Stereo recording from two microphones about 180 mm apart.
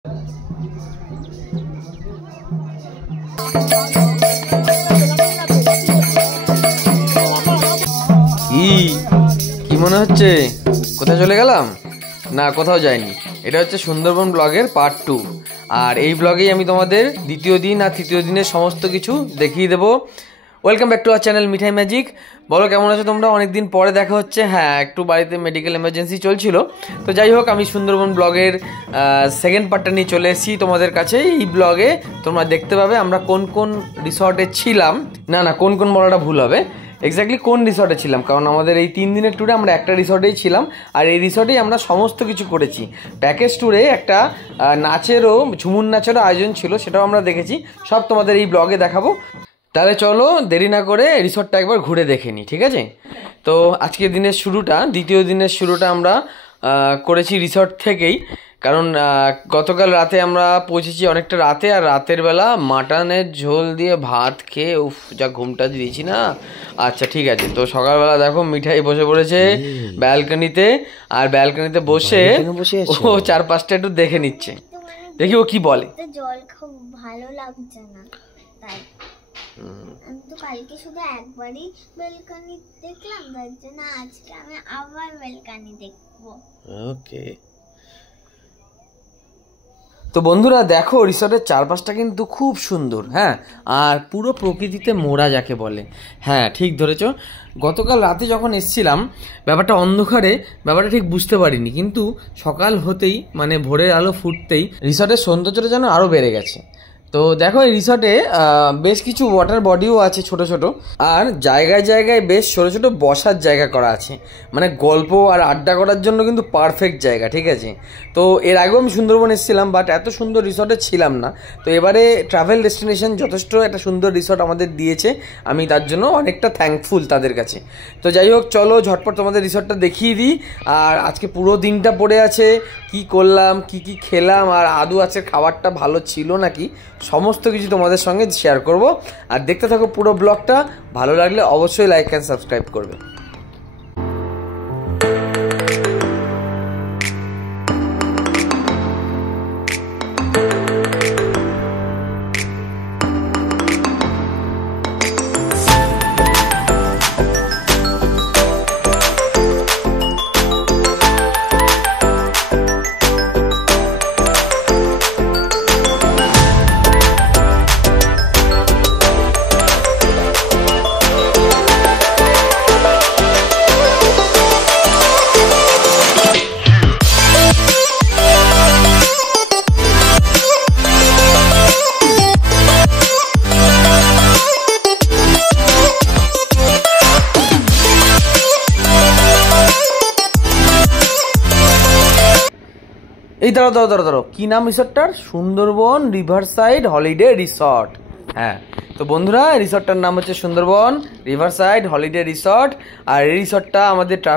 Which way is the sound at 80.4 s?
35° left (ahead or behind).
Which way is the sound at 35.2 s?
10° left (ahead or behind).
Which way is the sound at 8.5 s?
10° left (ahead or behind).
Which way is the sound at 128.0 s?
20° left (ahead or behind).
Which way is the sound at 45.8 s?
10° left (ahead or behind).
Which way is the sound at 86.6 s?
10° left (ahead or behind).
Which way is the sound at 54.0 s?
10° left (ahead or behind).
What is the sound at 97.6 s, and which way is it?
Speech, 25° left (ahead or behind).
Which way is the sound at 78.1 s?
10° left (ahead or behind).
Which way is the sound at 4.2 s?
25° right (ahead or behind).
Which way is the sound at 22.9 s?
Centre (ahead or behind).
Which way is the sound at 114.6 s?
15° left (ahead or behind).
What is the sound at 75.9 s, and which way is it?
A woman's voice, 10° right (ahead or behind).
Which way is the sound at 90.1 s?
20° left (ahead or behind).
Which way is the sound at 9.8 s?
5° left (ahead or behind).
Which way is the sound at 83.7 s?
20° left (ahead or behind).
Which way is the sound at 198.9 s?
10° left (ahead or behind).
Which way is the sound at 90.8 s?
20° left (ahead or behind).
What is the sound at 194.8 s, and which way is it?
Speech, 10° left (ahead or behind).